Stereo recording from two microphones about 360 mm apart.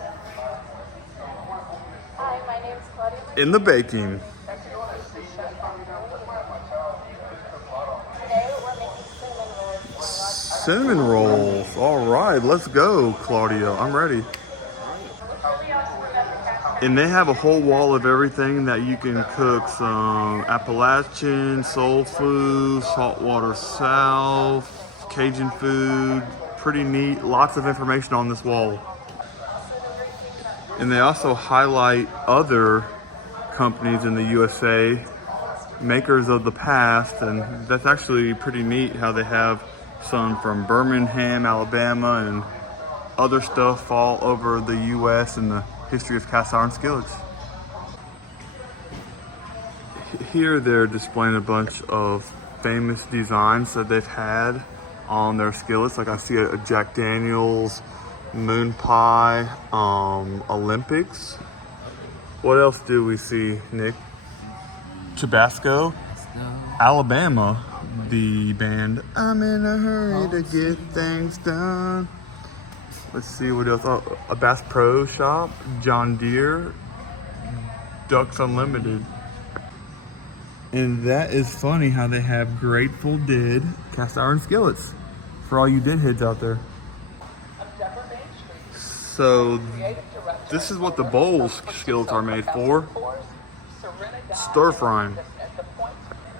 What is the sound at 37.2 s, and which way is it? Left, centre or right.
A man's voice, left.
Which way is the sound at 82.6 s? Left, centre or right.
Left.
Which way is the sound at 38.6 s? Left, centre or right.
Centre.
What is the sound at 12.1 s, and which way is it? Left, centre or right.
Speech, centre.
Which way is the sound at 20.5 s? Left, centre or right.
Centre.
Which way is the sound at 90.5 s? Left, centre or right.
Centre.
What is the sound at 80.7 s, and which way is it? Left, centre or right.
Speech, centre.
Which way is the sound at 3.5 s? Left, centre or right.
Centre.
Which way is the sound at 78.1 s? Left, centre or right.
Centre.